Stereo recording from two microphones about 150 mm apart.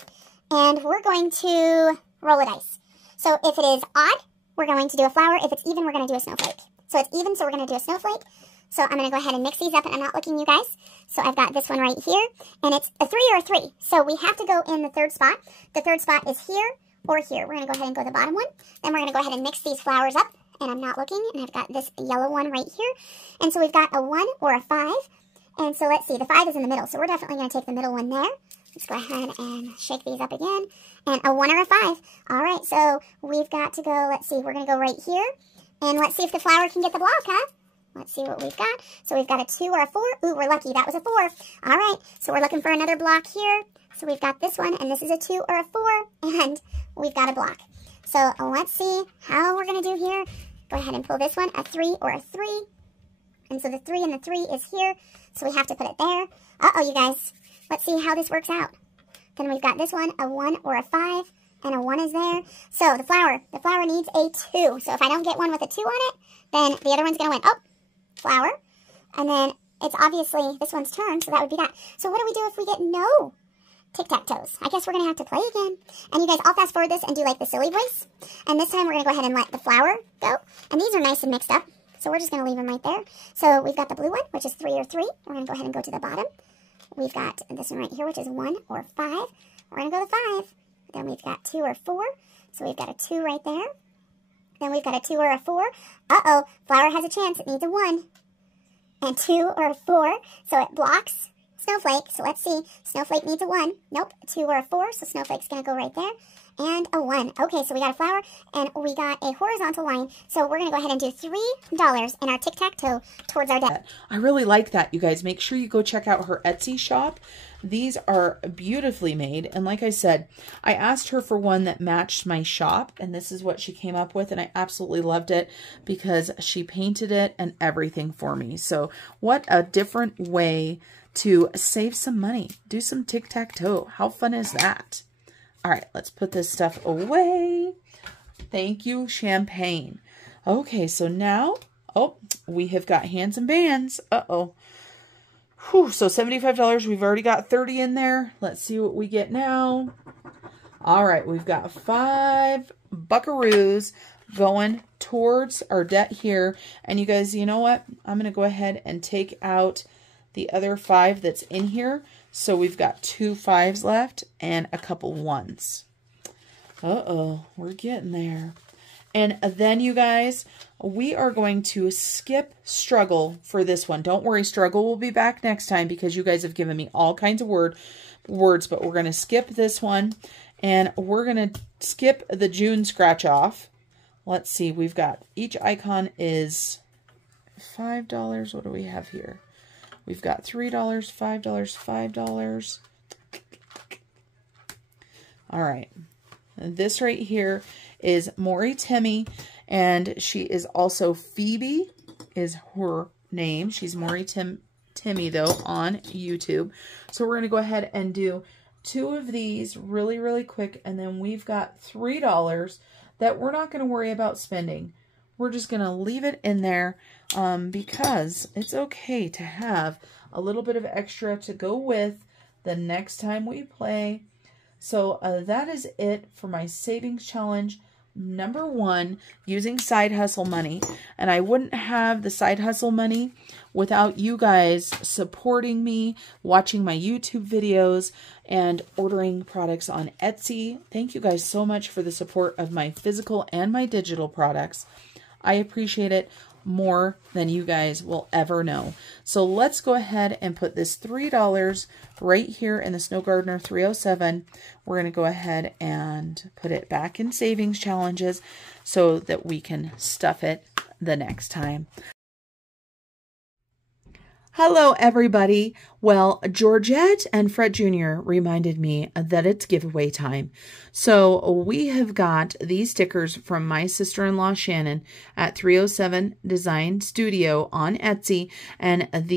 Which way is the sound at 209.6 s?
35° right (ahead or behind).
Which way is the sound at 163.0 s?
50° right (ahead or behind).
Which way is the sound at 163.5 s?
25° right (ahead or behind).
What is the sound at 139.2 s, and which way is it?
Speech, 15° right (ahead or behind).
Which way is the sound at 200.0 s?
10° left (ahead or behind).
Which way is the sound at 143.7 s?
Centre (ahead or behind).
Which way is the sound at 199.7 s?
15° right (ahead or behind).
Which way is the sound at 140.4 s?
40° right (ahead or behind).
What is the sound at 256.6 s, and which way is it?
A woman's voice, 15° right (ahead or behind).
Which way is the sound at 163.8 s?
10° right (ahead or behind).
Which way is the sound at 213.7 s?
30° right (ahead or behind).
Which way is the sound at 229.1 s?
15° right (ahead or behind).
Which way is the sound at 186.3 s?
45° right (ahead or behind).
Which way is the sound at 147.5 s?
20° right (ahead or behind).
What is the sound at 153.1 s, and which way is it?
Speech, centre (ahead or behind).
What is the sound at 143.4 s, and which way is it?
Speech, 20° right (ahead or behind).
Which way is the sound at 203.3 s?
10° right (ahead or behind).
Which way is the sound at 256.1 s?
25° right (ahead or behind).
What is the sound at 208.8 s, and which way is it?
Speech, 40° right (ahead or behind).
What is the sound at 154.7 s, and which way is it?
Speech, 15° right (ahead or behind).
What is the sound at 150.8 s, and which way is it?
Speech, 40° right (ahead or behind).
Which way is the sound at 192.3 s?
55° right (ahead or behind).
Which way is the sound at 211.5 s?
25° right (ahead or behind).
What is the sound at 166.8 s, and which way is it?
Speech, 55° right (ahead or behind).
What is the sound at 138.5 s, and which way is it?
Speech, 35° right (ahead or behind).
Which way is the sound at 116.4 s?
45° right (ahead or behind).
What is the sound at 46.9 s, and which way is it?
A woman's voice, 20° right (ahead or behind).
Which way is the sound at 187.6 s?
25° right (ahead or behind).